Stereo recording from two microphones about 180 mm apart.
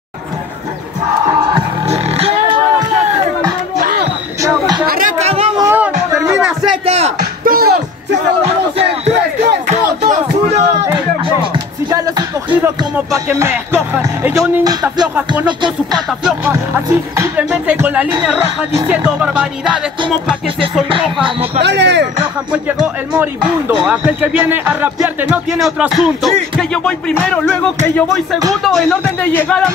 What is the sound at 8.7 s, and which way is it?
Battle cry, 35° right (ahead or behind).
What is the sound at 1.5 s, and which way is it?
Music, 35° right (ahead or behind).